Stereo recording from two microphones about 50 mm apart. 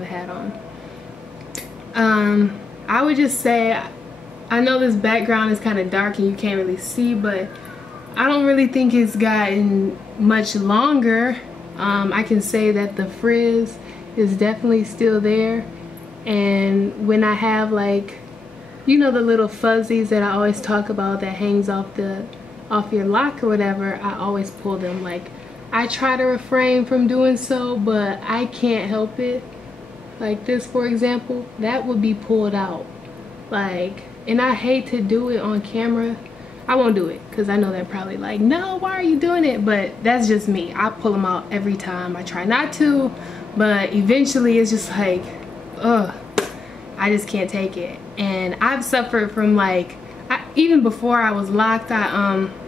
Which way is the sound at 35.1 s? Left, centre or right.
Centre.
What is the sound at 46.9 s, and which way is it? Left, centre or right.
A woman's voice, centre.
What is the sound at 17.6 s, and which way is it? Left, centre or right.
Speech, centre.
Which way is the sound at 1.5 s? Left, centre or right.
Centre.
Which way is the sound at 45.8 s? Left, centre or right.
Centre.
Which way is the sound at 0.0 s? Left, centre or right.
Centre.